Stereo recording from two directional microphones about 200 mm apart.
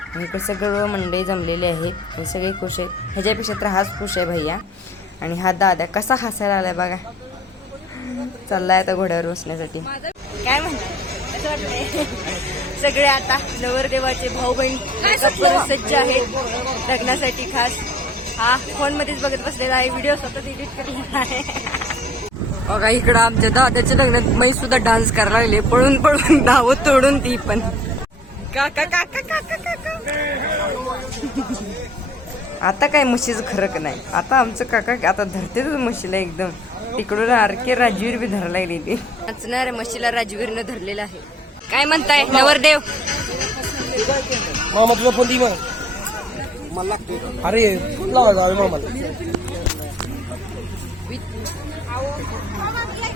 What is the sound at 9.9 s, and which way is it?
Speech, 40° left (ahead or behind).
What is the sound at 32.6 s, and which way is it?
A man's voice, 15° left (ahead or behind).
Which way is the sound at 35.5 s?
10° left (ahead or behind).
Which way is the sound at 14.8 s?
45° right (ahead or behind).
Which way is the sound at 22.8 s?
15° right (ahead or behind).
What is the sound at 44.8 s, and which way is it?
Speech, 25° right (ahead or behind).